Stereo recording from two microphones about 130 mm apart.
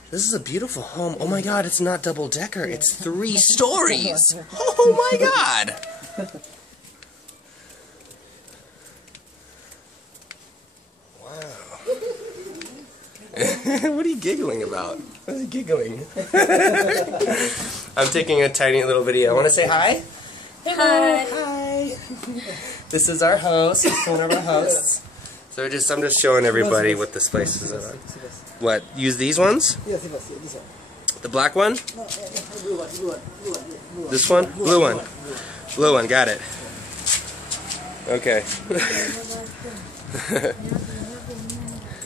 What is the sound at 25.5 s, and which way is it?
Speech, 5° left (ahead or behind).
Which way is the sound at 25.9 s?
10° right (ahead or behind).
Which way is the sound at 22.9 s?
25° left (ahead or behind).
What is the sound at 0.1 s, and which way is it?
Speech, 25° left (ahead or behind).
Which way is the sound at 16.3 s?
5° left (ahead or behind).